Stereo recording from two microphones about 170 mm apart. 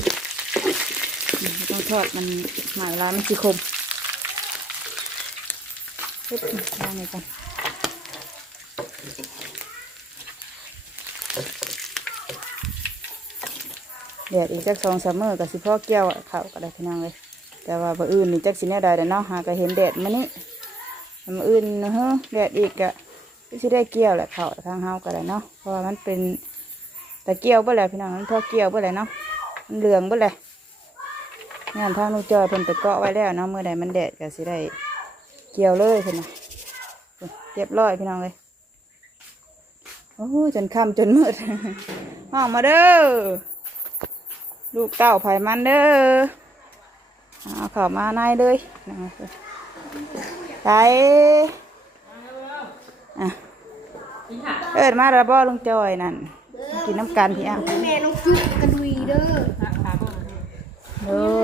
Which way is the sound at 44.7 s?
10° right (ahead or behind).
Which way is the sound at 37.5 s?
10° right (ahead or behind).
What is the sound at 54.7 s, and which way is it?
A woman's voice, 15° right (ahead or behind).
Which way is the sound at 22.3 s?
15° right (ahead or behind).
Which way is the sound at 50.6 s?
20° right (ahead or behind).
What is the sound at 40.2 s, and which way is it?
Speech, 15° right (ahead or behind).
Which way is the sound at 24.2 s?
Centre (ahead or behind).